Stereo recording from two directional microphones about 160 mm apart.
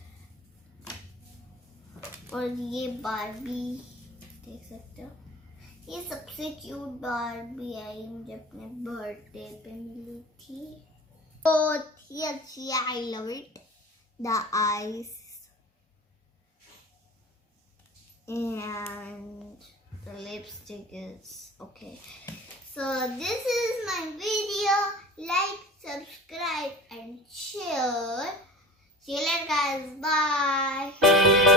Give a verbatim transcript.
और ये बारबी देख सकते हो, ये सबसे क्यूट बारबी आई मुझे अपने बर्थडे पे मिली थी, बहुत ही अच्छी है। I love it. The eyes and the lipstick is okay. So this is my video. Like, subscribe and share. See you later guys. Bye.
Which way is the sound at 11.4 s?
10° left (ahead or behind).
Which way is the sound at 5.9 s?
Centre (ahead or behind).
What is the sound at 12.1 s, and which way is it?
A child's voice, 25° left (ahead or behind).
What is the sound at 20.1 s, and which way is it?
A child's voice, centre (ahead or behind).